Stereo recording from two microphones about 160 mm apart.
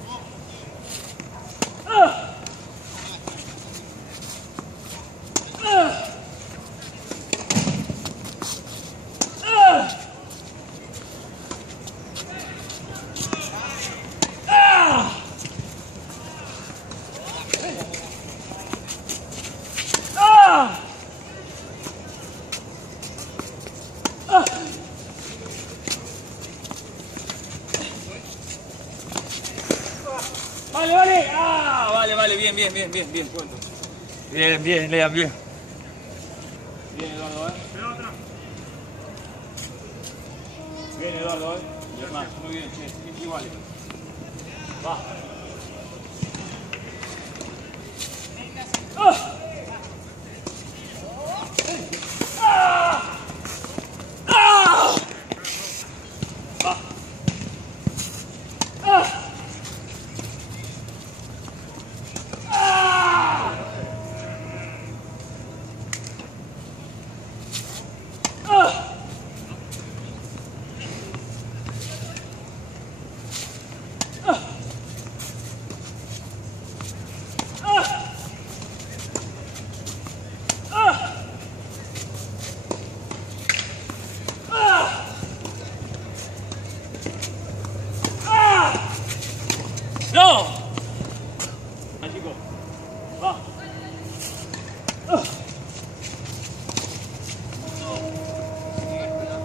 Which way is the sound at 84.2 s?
25° left (ahead or behind).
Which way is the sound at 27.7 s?
65° right (ahead or behind).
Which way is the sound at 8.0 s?
25° right (ahead or behind).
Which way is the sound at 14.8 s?
45° right (ahead or behind).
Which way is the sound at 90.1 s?
5° left (ahead or behind).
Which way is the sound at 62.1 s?
25° right (ahead or behind).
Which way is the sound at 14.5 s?
60° right (ahead or behind).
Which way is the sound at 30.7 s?
25° right (ahead or behind).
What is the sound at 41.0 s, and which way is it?
Speech, 20° left (ahead or behind).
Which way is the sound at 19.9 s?
5° right (ahead or behind).